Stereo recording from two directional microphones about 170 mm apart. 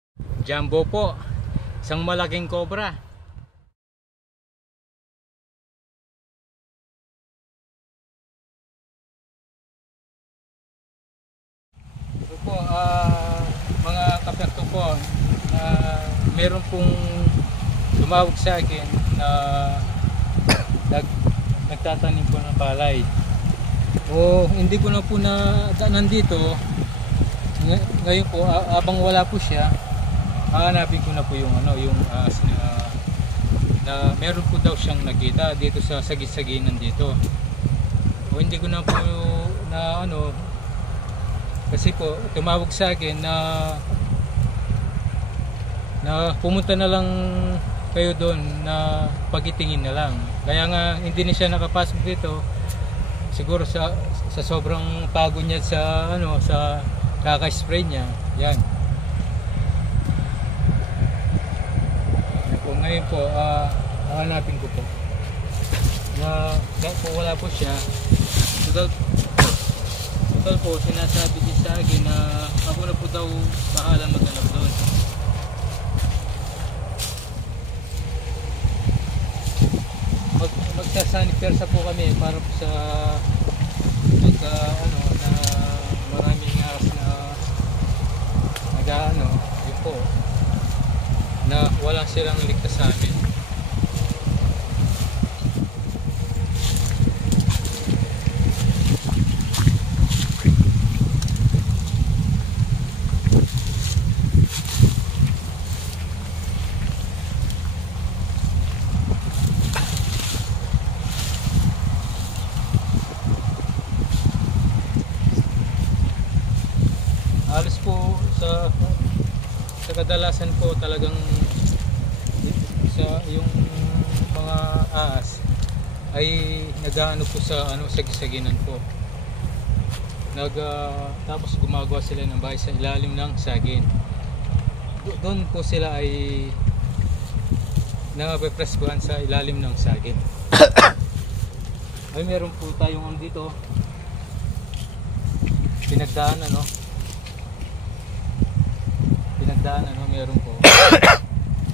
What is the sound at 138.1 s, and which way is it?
Speech, 5° right (ahead or behind).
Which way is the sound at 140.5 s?
5° left (ahead or behind).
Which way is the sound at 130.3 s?
Centre (ahead or behind).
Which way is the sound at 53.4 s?
Centre (ahead or behind).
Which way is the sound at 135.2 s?
Centre (ahead or behind).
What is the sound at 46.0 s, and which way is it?
Speech, 5° right (ahead or behind).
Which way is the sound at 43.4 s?
Centre (ahead or behind).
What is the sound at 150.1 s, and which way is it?
Cough, 10° right (ahead or behind).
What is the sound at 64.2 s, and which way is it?
Speech, 15° right (ahead or behind).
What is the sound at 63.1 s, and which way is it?
Speech, 30° right (ahead or behind).